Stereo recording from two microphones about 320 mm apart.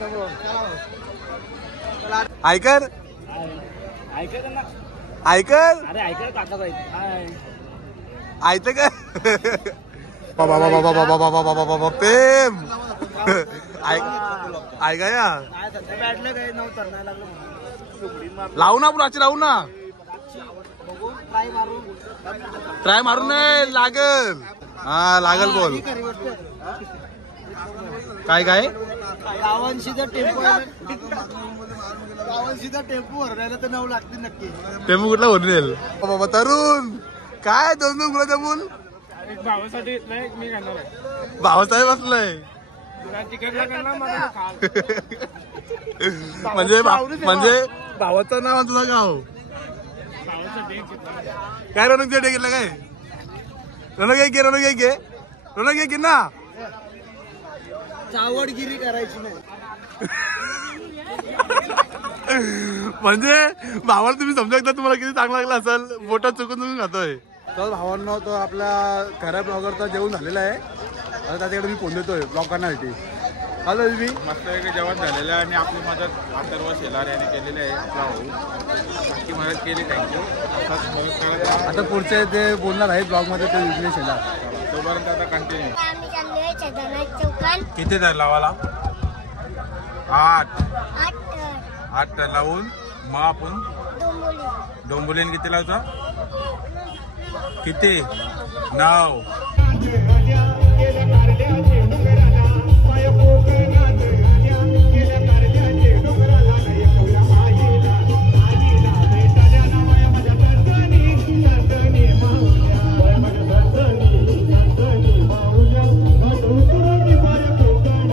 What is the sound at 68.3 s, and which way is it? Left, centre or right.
Speech, centre.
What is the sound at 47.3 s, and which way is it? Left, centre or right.
Speech, centre.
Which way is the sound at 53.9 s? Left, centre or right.
Centre.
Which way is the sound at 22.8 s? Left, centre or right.
Centre.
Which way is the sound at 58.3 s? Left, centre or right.
Left.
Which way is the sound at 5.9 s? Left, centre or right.
Left.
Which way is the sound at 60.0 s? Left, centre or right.
Centre.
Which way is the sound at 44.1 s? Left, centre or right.
Centre.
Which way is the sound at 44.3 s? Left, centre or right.
Centre.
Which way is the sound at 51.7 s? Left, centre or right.
Centre.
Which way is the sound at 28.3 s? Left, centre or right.
Centre.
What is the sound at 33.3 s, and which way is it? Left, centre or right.
A man's voice, centre.